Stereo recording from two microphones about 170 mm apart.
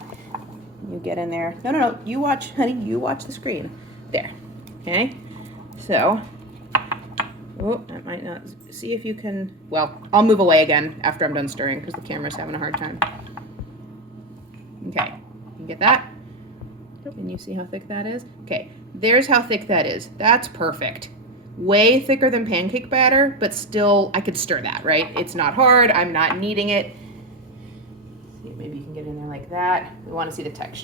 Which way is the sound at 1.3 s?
90° right.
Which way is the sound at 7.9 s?
20° right (ahead or behind).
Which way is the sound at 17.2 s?
30° right (ahead or behind).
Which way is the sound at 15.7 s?
30° right (ahead or behind).